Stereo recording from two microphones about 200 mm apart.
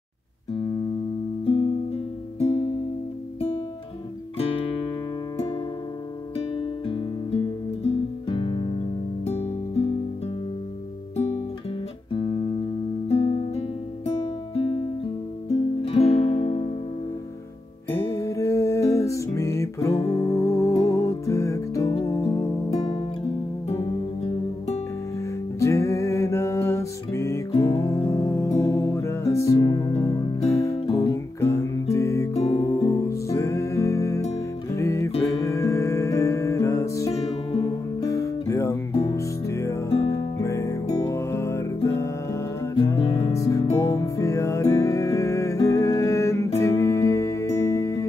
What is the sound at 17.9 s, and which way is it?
Music, 15° left (ahead or behind).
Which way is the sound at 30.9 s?
25° left (ahead or behind).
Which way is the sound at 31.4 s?
15° left (ahead or behind).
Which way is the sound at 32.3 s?
30° left (ahead or behind).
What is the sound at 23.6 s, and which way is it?
Music, 30° left (ahead or behind).